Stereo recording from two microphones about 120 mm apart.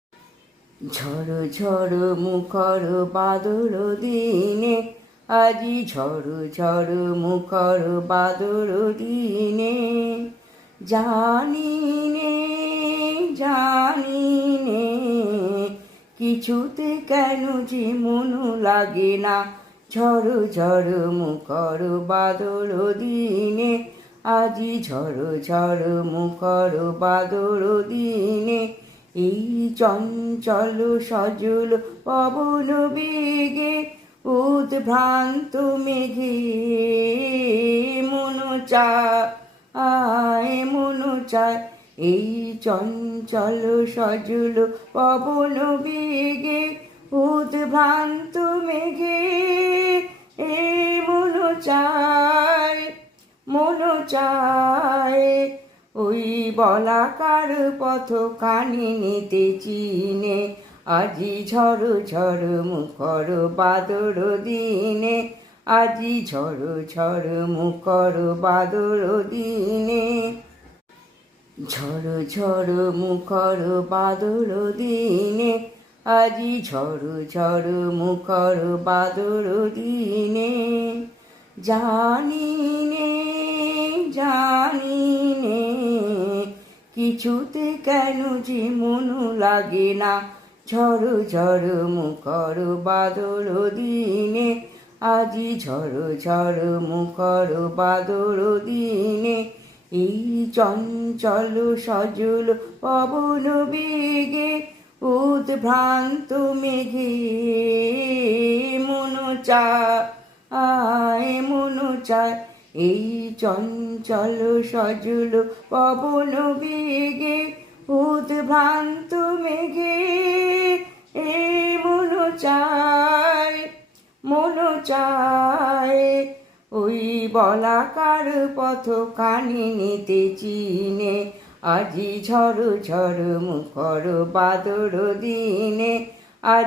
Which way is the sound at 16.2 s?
30° right (ahead or behind).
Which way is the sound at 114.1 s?
30° right (ahead or behind).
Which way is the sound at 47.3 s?
35° right (ahead or behind).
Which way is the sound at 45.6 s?
35° right (ahead or behind).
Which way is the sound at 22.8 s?
30° right (ahead or behind).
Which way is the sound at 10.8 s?
30° right (ahead or behind).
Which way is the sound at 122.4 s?
35° right (ahead or behind).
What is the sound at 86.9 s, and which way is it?
Mantra, 30° right (ahead or behind).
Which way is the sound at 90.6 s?
30° right (ahead or behind).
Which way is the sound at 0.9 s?
30° right (ahead or behind).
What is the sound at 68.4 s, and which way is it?
Mantra, 25° right (ahead or behind).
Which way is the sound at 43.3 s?
30° right (ahead or behind).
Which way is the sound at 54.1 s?
35° right (ahead or behind).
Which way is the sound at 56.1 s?
35° right (ahead or behind).